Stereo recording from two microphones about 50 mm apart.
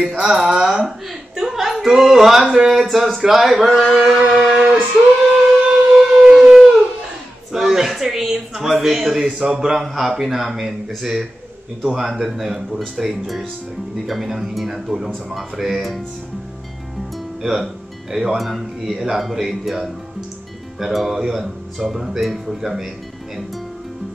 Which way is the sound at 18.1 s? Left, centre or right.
Centre.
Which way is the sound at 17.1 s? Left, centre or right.
Centre.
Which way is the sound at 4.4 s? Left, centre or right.
Right.